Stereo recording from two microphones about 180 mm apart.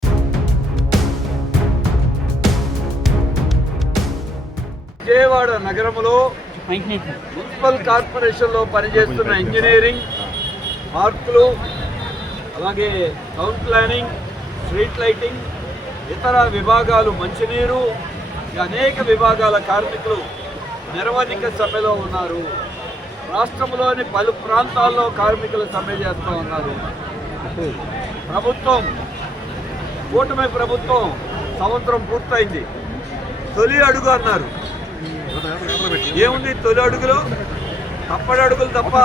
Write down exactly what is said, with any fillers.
విజయవాడ నగరంలో మున్సిపల్ కార్పొరేషన్లో పనిచేస్తున్న ఇంజనీరింగ్, పార్కులు, అలాగే టౌన్ ప్లానింగ్, స్ట్రీట్ లైటింగ్, ఇతర విభాగాలు, మంచినీరు, అనేక విభాగాల కార్మికులు నిరవధిక సమ్మెలో ఉన్నారు. రాష్ట్రంలోని పలు ప్రాంతాల్లో కార్మికులు సమ్మె చేస్తూ ఉన్నారు. ప్రభుత్వం, కూటమి ప్రభుత్వం సంవత్సరం పూర్తయింది. తొలి అడుగు అన్నారు. ఏముంది తొలి అడుగులు? తప్పటి అడుగులు తప్ప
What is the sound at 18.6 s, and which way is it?
Speech, centre (ahead or behind).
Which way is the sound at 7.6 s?
5° right (ahead or behind).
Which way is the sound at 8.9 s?
25° right (ahead or behind).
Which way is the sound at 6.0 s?
25° right (ahead or behind).